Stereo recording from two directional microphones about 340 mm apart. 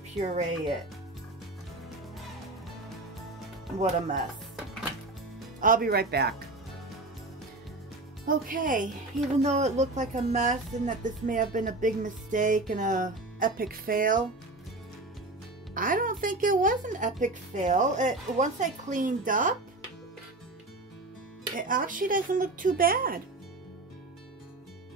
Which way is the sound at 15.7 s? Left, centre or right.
Right.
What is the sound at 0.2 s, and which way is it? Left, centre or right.
Speech, centre.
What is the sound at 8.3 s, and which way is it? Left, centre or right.
Speech, right.